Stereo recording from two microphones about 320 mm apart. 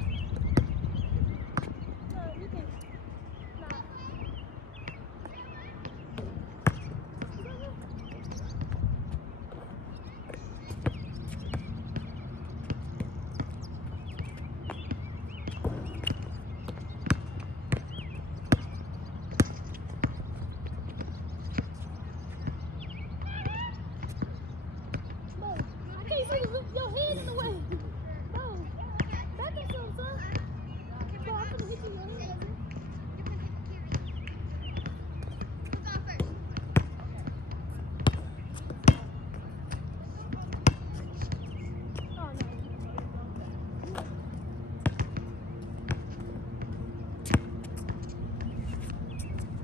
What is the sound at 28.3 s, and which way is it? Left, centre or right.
Basketball bounce, right.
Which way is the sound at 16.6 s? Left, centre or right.
Centre.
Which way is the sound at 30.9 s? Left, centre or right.
Right.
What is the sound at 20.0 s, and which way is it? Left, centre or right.
Basketball bounce, right.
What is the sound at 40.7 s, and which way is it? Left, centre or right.
Basketball bounce, left.